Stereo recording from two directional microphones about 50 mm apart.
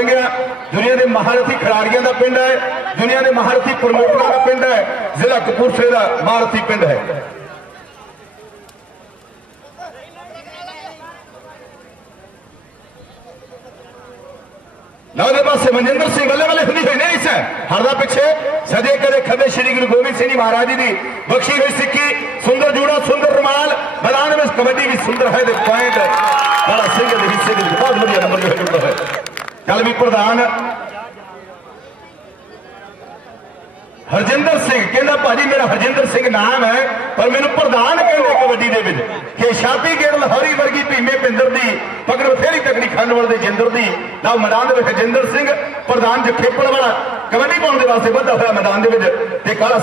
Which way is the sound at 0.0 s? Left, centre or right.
Left.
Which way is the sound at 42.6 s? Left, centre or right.
Right.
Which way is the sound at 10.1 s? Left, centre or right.
Centre.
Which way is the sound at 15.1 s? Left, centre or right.
Left.